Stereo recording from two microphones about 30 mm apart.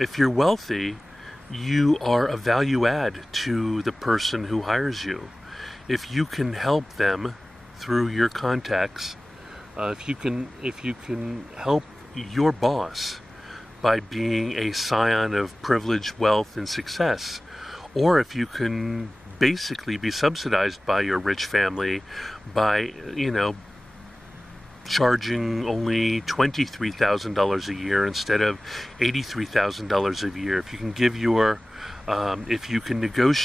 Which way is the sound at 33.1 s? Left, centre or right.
Centre.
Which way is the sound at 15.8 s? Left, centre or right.
Centre.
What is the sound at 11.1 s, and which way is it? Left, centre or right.
Speech, centre.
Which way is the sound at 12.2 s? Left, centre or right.
Centre.